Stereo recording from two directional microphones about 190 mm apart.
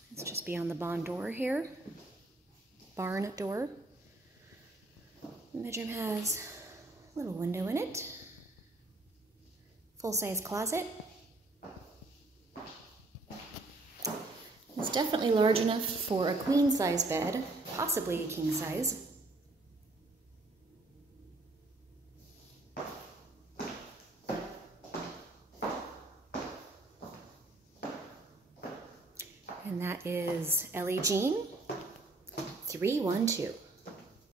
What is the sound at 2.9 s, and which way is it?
A woman's voice, 15° right (ahead or behind).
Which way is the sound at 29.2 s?
15° right (ahead or behind).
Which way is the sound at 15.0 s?
25° right (ahead or behind).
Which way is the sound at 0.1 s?
15° right (ahead or behind).